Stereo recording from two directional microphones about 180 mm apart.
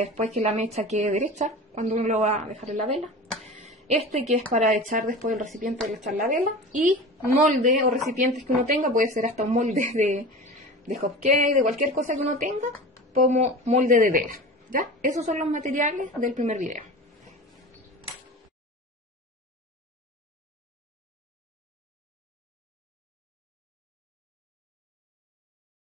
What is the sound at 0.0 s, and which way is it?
Speech, 35° right (ahead or behind).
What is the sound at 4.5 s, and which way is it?
Speech, 40° right (ahead or behind).